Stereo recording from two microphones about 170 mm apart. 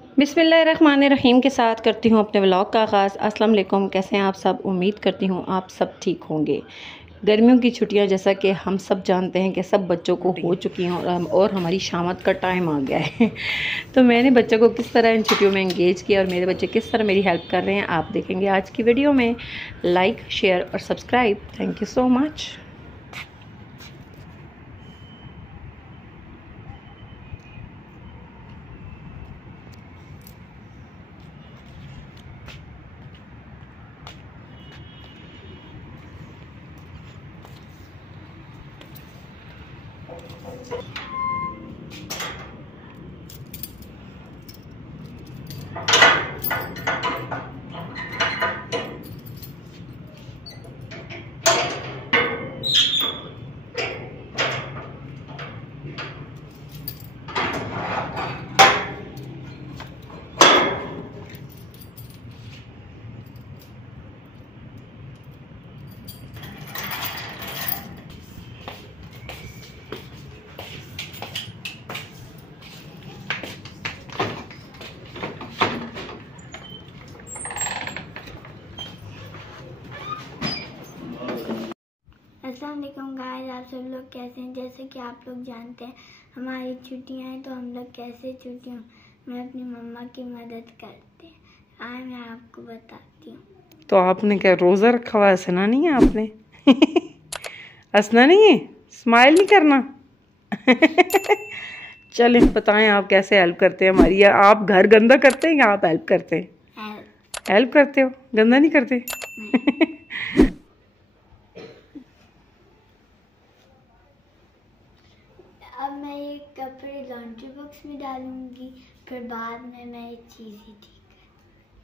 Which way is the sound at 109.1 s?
Centre (ahead or behind).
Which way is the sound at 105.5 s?
15° left (ahead or behind).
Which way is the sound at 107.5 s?
15° left (ahead or behind).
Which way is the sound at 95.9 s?
Centre (ahead or behind).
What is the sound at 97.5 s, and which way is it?
Speech, 15° left (ahead or behind).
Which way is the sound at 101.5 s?
20° left (ahead or behind).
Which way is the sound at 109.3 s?
10° left (ahead or behind).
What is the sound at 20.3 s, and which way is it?
Speech, centre (ahead or behind).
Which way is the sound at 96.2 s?
15° left (ahead or behind).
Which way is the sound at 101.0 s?
Centre (ahead or behind).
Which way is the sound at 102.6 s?
20° left (ahead or behind).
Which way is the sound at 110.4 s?
Centre (ahead or behind).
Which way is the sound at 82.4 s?
10° left (ahead or behind).